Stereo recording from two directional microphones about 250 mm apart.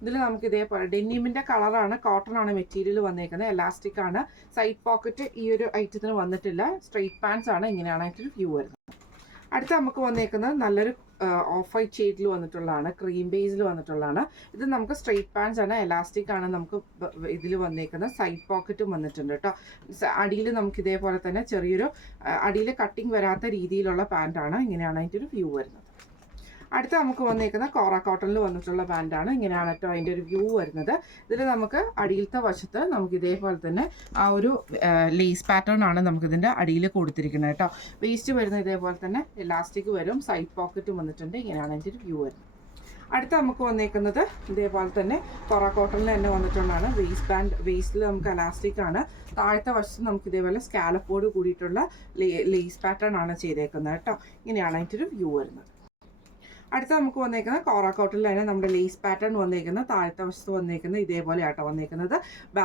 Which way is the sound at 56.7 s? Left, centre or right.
Centre.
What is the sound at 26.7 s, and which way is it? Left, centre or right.
Speech, centre.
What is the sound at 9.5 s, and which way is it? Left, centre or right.
Speech, centre.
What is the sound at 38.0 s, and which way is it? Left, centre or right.
Speech, centre.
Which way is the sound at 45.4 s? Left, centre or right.
Centre.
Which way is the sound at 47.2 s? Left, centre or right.
Centre.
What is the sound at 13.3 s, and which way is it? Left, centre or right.
Speech, centre.